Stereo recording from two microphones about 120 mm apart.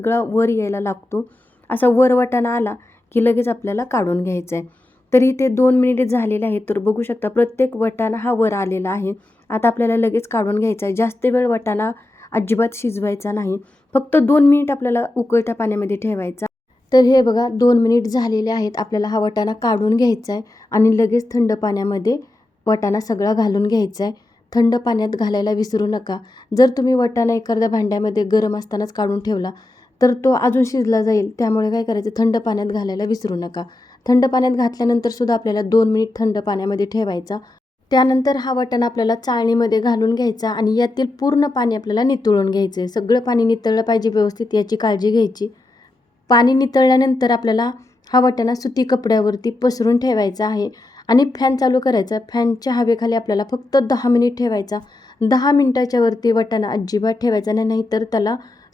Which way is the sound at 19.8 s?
30° left (ahead or behind).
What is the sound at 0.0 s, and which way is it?
A woman's voice, 20° left (ahead or behind).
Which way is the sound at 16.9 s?
35° left (ahead or behind).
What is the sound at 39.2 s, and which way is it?
A woman's voice, 35° left (ahead or behind).